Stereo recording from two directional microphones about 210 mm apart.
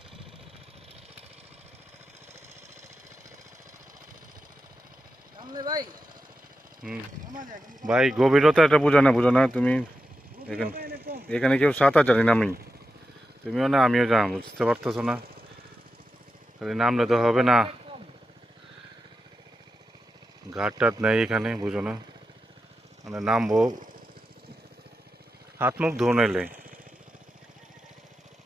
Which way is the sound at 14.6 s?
Centre (ahead or behind).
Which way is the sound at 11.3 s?
5° left (ahead or behind).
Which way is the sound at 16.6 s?
Centre (ahead or behind).